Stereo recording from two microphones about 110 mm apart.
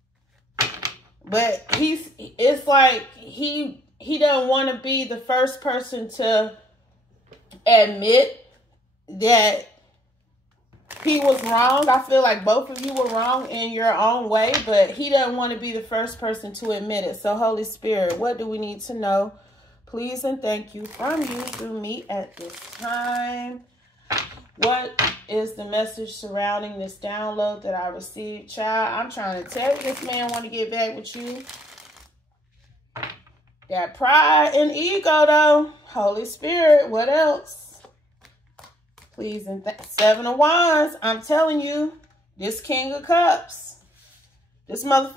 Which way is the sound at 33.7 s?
20° left (ahead or behind).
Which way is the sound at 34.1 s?
30° left (ahead or behind).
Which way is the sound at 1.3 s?
25° left (ahead or behind).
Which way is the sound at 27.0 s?
35° left (ahead or behind).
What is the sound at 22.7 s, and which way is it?
Female singing, 5° right (ahead or behind).